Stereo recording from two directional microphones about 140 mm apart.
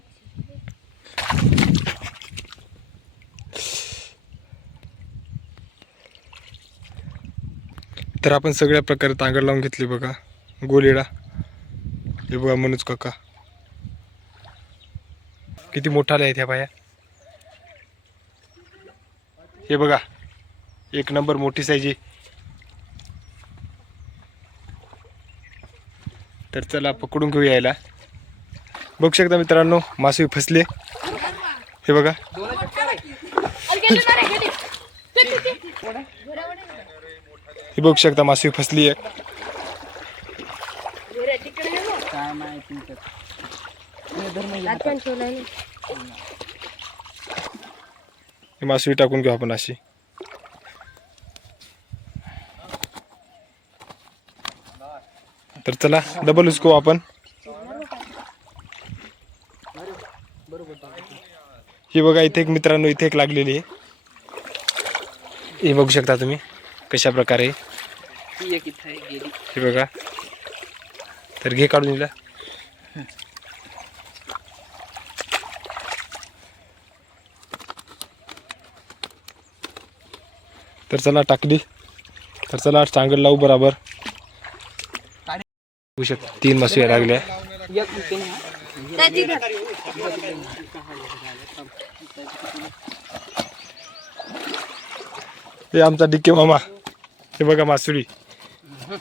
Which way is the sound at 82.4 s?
25° right (ahead or behind).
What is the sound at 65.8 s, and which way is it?
Speech, 20° right (ahead or behind).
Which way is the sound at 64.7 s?
40° right (ahead or behind).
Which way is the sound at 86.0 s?
20° right (ahead or behind).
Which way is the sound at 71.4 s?
20° right (ahead or behind).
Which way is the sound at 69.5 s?
5° left (ahead or behind).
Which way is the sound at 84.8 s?
15° right (ahead or behind).